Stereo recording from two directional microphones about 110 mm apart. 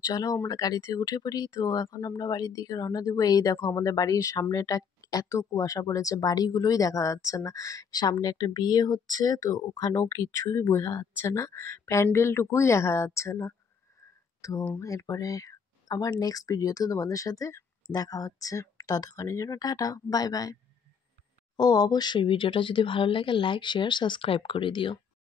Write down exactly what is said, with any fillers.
চলো আমরা গাড়িতে উঠে পড়ি। তো এখন আমরা বাড়ির দিকে রওনা দেবো। এই দেখো আমাদের বাড়ির সামনেটা এত কুয়াশা পড়েছে, বাড়িগুলোই দেখা যাচ্ছে না। সামনে একটা বিয়ে হচ্ছে, তো ওখানেও কিছুই বোঝা যাচ্ছে না, প্যান্ডেলটুকুই দেখা যাচ্ছে না। তো এরপরে আবার নেক্সট ভিডিওতে তোমাদের সাথে দেখা হচ্ছে। ততক্ষণের জন্য টাটা, বাই বাই। ও অবশ্যই ভিডিওটা যদি ভালো লাগে লাইক, শেয়ার, সাবস্ক্রাইব করে দিও।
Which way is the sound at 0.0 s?
35° left (ahead or behind).